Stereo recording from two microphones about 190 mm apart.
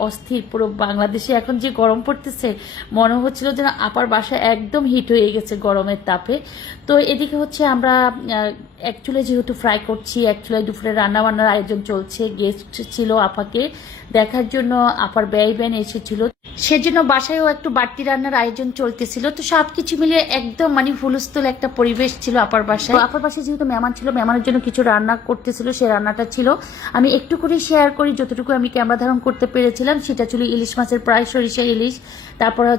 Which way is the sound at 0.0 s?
20° left (ahead or behind).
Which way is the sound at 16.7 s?
15° left (ahead or behind).